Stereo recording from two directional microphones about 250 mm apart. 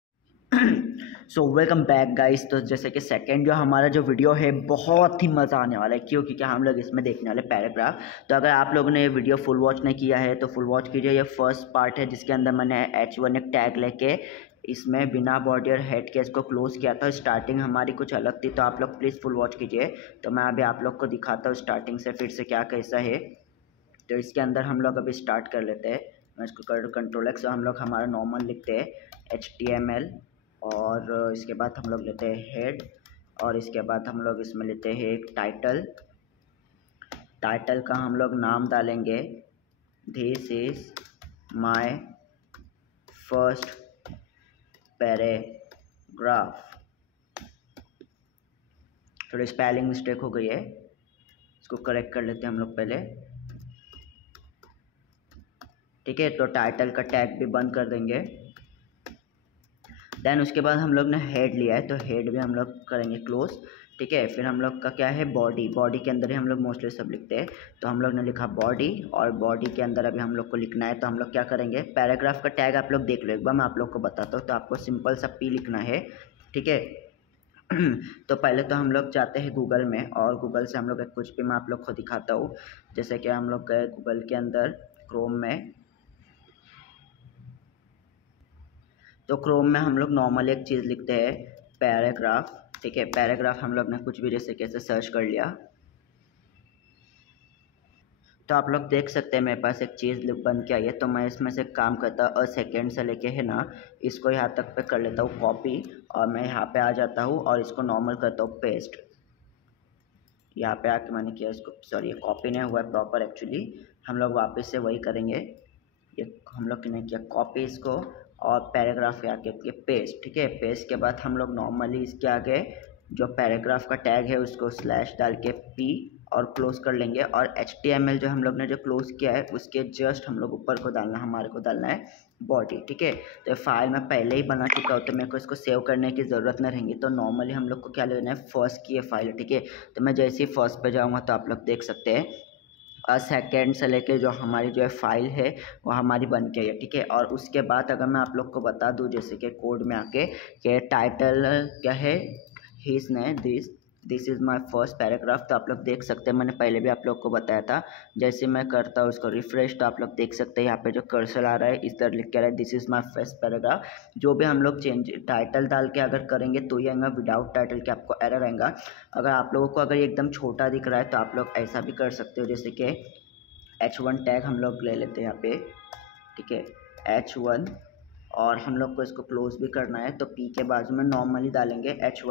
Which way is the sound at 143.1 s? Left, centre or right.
Left.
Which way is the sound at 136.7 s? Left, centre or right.
Left.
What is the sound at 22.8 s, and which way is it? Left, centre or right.
Speech, left.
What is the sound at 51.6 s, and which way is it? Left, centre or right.
A man's voice, left.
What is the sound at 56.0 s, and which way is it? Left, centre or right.
A man's voice, left.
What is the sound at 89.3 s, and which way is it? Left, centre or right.
A man's voice, left.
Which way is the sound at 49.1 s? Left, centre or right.
Left.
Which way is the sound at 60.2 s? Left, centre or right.
Left.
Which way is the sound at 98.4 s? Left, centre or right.
Left.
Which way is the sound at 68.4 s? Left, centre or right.
Left.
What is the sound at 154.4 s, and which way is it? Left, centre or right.
Speech, left.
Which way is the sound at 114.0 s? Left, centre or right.
Left.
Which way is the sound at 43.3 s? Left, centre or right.
Left.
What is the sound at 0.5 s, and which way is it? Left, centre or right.
Throat clearing, left.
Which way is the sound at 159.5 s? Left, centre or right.
Left.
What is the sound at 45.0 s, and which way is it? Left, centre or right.
Speech, left.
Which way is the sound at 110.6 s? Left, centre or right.
Left.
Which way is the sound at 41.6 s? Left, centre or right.
Left.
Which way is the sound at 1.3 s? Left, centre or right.
Left.